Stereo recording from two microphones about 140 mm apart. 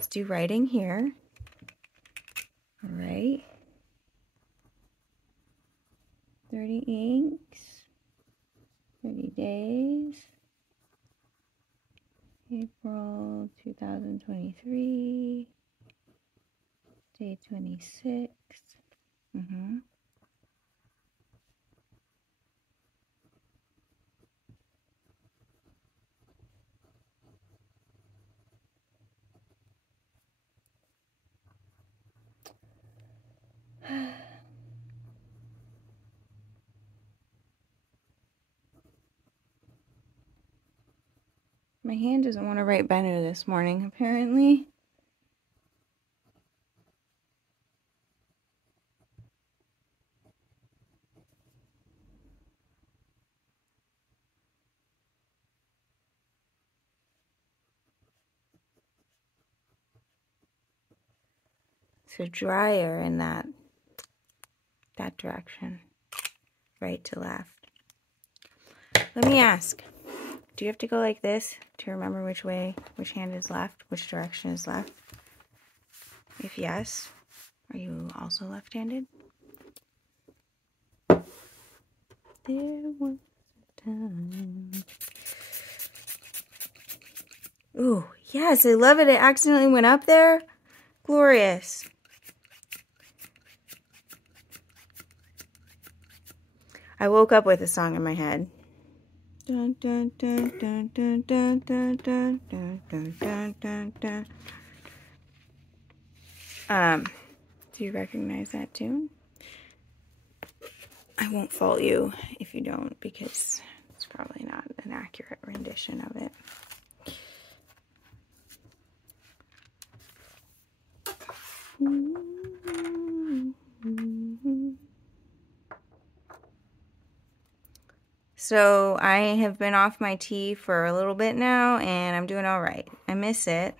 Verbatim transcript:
Let's do writing here. All right. thirty inks, thirty days, April two thousand twenty-three, day twenty-six. Mm-hmm. My hand doesn't want to write Bennu this morning, apparently. So drier in that, that direction, right to left. Let me ask. Do you have to go like this to remember which way, which hand is left, which direction is left? If yes, are you also left-handed? There was a time. Ooh, yes, I love it. It accidentally went up there. Glorious. I woke up with a song in my head. Dun, dun, dun, dun, dun, dun, dun, dun, dun, dun, dun, dun. Um, do you recognize that tune? I won't fault you if you don't, because it's probably not an accurate rendition of it. So I have been off my tea for a little bit now, and I'm doing all right. I miss it.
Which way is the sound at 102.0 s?
20° right (ahead or behind).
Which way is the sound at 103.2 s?
5° right (ahead or behind).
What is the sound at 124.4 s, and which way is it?
Humming, 10° right (ahead or behind).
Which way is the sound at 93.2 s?
5° left (ahead or behind).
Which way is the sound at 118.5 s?
20° left (ahead or behind).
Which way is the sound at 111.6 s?
65° left (ahead or behind).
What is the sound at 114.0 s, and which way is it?
Whispering, 40° right (ahead or behind).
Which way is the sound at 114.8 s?
15° right (ahead or behind).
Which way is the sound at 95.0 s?
5° left (ahead or behind).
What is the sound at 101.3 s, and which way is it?
Speech, 35° left (ahead or behind).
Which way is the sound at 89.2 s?
25° left (ahead or behind).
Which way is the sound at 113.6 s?
10° right (ahead or behind).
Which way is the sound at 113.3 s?
Centre (ahead or behind).